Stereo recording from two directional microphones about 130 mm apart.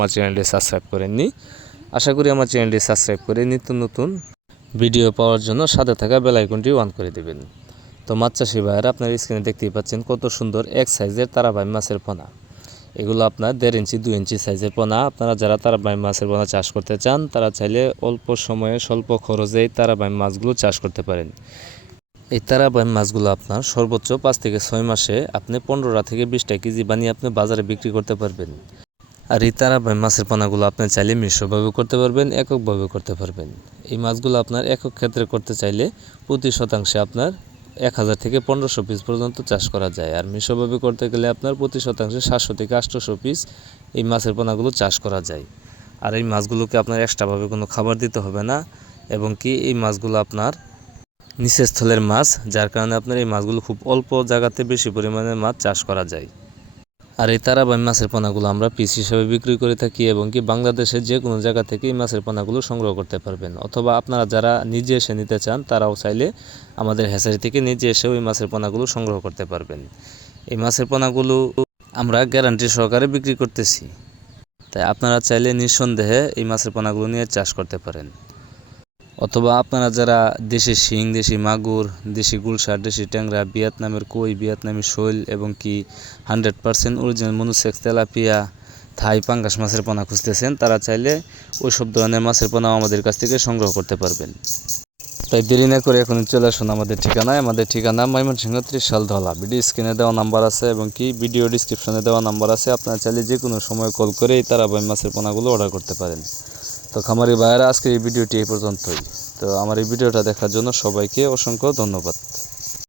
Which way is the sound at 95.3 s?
50° right (ahead or behind).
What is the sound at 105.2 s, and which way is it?
Speech, 40° right (ahead or behind).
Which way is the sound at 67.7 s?
40° right (ahead or behind).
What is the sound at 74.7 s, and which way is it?
Speech, 40° right (ahead or behind).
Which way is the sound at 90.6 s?
25° right (ahead or behind).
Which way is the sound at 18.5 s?
75° right (ahead or behind).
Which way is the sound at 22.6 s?
60° right (ahead or behind).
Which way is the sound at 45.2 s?
20° right (ahead or behind).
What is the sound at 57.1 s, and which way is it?
Speech, 45° right (ahead or behind).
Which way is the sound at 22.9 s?
40° right (ahead or behind).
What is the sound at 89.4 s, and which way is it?
Speech, 20° right (ahead or behind).